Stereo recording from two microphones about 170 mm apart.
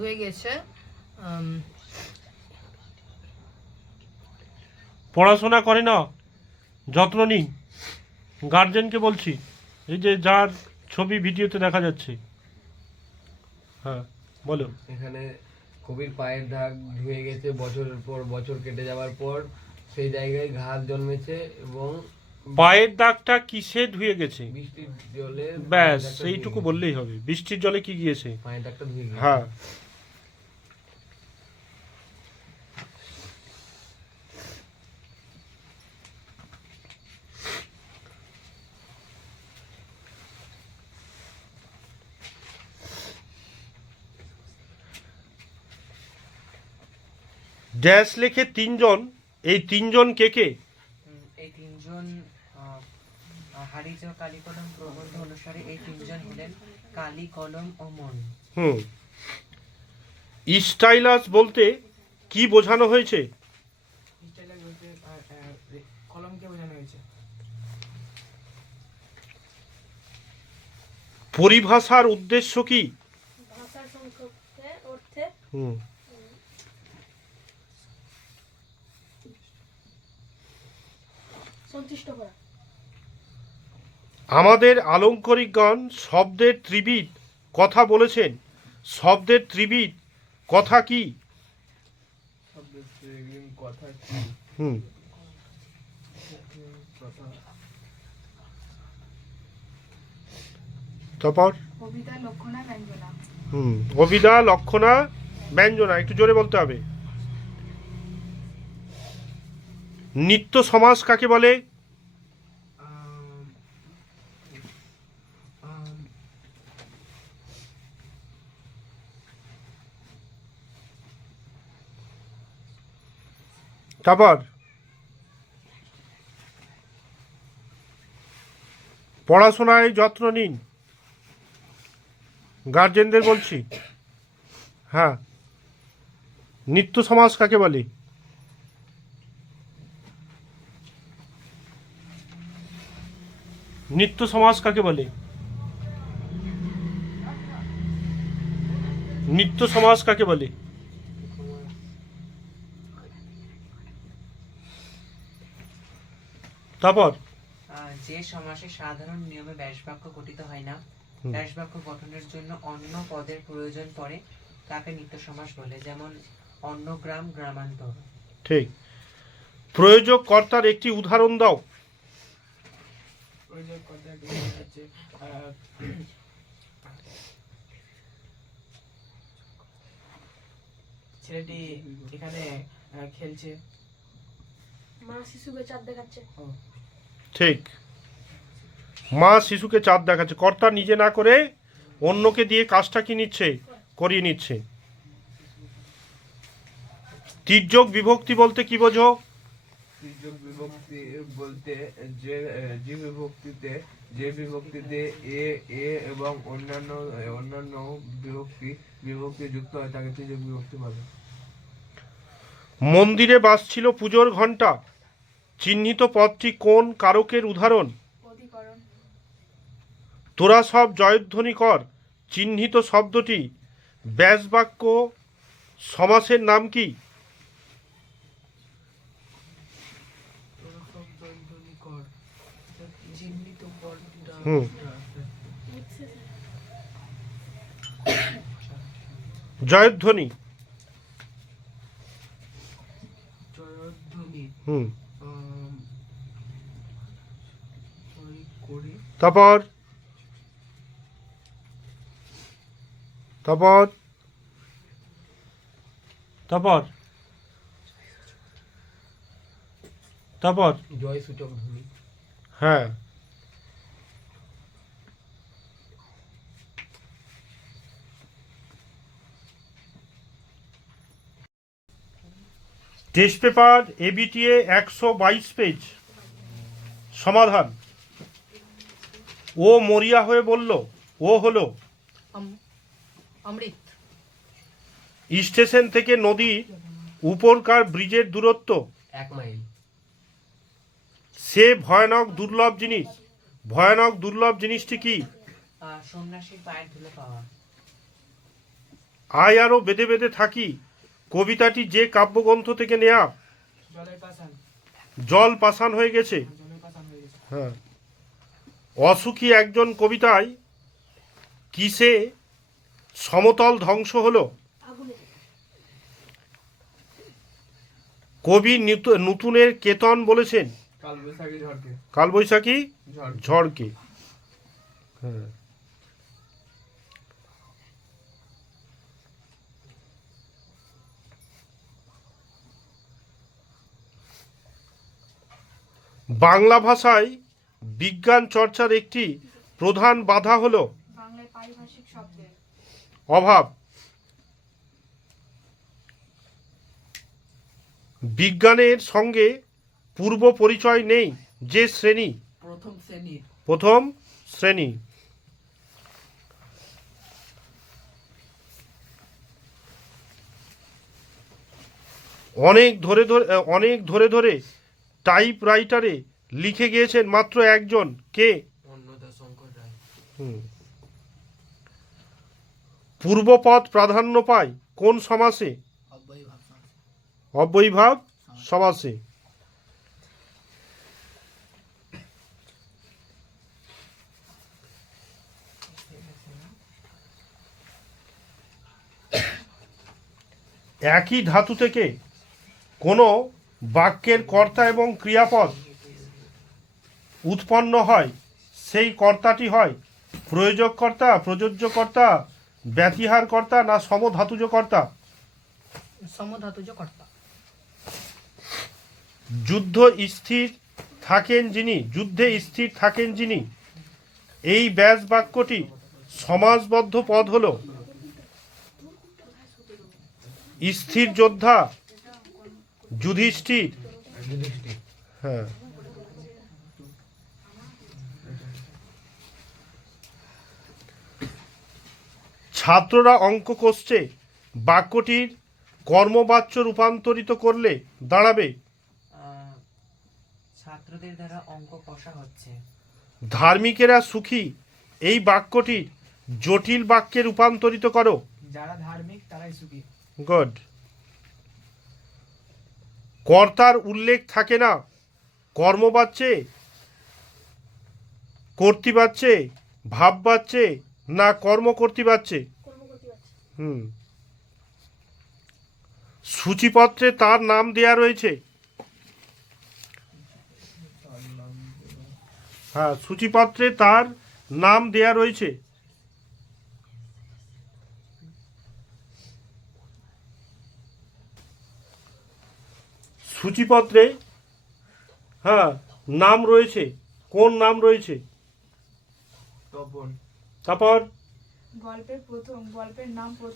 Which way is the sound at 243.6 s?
15° right (ahead or behind).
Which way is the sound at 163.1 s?
Centre (ahead or behind).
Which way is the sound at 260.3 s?
Centre (ahead or behind).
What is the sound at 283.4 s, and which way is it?
Speech, 15° right (ahead or behind).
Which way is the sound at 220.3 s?
5° right (ahead or behind).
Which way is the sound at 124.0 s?
10° right (ahead or behind).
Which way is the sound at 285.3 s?
5° left (ahead or behind).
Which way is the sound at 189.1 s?
5° right (ahead or behind).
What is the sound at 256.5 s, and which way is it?
Speech, centre (ahead or behind).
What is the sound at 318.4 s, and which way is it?
Speech, centre (ahead or behind).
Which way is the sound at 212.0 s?
10° right (ahead or behind).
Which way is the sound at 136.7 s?
25° right (ahead or behind).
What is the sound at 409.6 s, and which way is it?
A man's voice, centre (ahead or behind).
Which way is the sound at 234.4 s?
15° right (ahead or behind).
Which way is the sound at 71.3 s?
Centre (ahead or behind).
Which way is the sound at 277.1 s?
5° left (ahead or behind).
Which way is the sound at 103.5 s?
Centre (ahead or behind).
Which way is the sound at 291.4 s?
10° left (ahead or behind).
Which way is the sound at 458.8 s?
Centre (ahead or behind).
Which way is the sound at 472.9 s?
10° right (ahead or behind).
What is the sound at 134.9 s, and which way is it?
Speech, 10° right (ahead or behind).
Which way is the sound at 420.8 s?
Centre (ahead or behind).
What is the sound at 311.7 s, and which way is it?
Speech, centre (ahead or behind).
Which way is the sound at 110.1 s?
Centre (ahead or behind).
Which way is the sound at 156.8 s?
Centre (ahead or behind).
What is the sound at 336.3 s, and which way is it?
A man's voice, centre (ahead or behind).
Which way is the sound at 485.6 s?
10° left (ahead or behind).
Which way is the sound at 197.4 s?
5° right (ahead or behind).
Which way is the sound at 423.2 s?
Centre (ahead or behind).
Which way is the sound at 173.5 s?
15° right (ahead or behind).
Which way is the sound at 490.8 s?
10° left (ahead or behind).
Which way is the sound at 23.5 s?
Centre (ahead or behind).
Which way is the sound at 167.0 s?
15° right (ahead or behind).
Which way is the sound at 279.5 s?
5° left (ahead or behind).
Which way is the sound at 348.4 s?
5° right (ahead or behind).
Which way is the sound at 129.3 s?
10° right (ahead or behind).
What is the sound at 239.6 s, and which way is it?
Speech, 10° right (ahead or behind).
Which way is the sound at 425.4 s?
5° left (ahead or behind).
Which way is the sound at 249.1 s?
5° right (ahead or behind).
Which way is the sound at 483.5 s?
10° left (ahead or behind).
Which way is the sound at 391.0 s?
Centre (ahead or behind).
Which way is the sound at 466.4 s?
Centre (ahead or behind).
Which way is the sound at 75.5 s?
Centre (ahead or behind).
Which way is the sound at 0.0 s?
20° right (ahead or behind).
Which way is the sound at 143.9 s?
Centre (ahead or behind).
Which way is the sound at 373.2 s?
10° right (ahead or behind).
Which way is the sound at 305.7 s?
5° left (ahead or behind).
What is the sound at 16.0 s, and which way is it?
Speech, 15° right (ahead or behind).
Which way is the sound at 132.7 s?
10° right (ahead or behind).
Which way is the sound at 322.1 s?
Centre (ahead or behind).